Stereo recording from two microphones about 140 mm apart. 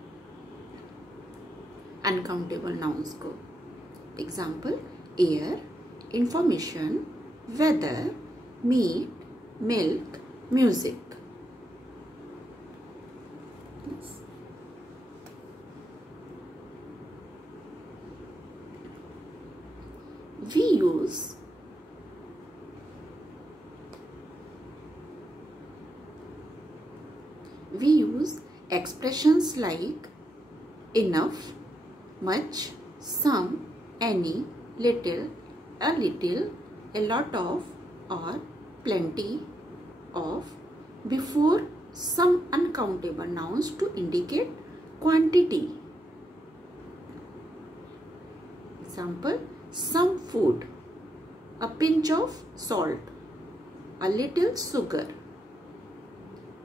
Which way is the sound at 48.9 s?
30° right (ahead or behind).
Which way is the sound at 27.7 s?
30° right (ahead or behind).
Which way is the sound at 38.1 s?
30° right (ahead or behind).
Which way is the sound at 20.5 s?
30° right (ahead or behind).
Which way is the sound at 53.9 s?
25° right (ahead or behind).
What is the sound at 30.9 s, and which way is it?
A woman's voice, 25° right (ahead or behind).